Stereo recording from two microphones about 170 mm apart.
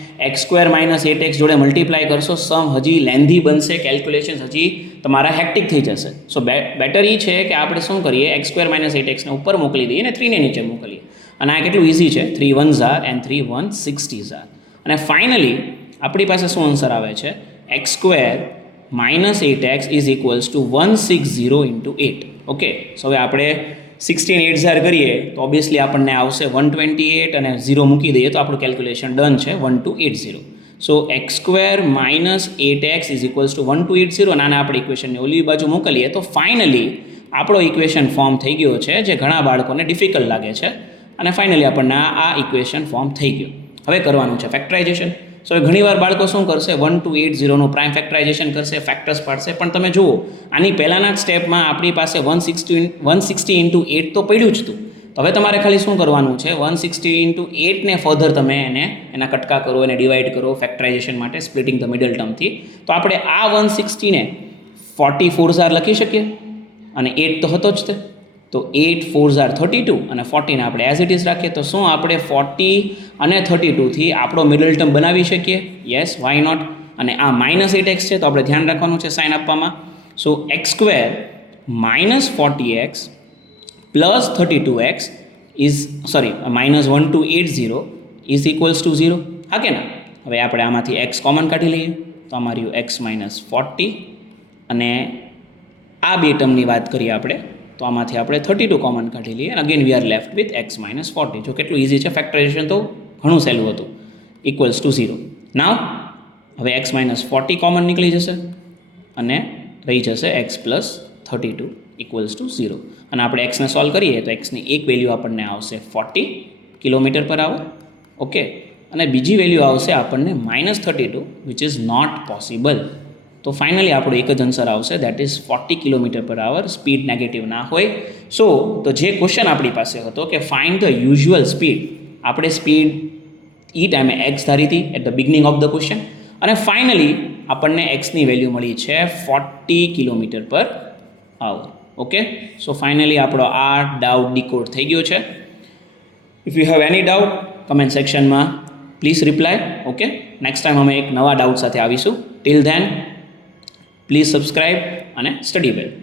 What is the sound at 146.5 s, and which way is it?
A man's voice, 50° left (ahead or behind).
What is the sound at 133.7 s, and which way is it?
A man's voice, 30° left (ahead or behind).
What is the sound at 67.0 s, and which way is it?
A man's voice, 30° left (ahead or behind).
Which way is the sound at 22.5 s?
35° left (ahead or behind).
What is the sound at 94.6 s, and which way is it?
Speech, 45° left (ahead or behind).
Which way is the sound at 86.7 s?
30° left (ahead or behind).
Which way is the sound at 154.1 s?
30° left (ahead or behind).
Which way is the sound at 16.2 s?
30° left (ahead or behind).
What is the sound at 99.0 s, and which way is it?
Speech, 35° left (ahead or behind).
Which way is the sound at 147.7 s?
35° left (ahead or behind).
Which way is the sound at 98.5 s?
45° left (ahead or behind).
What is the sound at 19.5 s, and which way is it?
A man's voice, 40° left (ahead or behind).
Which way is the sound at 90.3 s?
40° left (ahead or behind).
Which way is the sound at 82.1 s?
30° left (ahead or behind).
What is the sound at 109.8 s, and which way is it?
Speech, 35° left (ahead or behind).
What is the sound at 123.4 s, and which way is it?
Speech, 30° left (ahead or behind).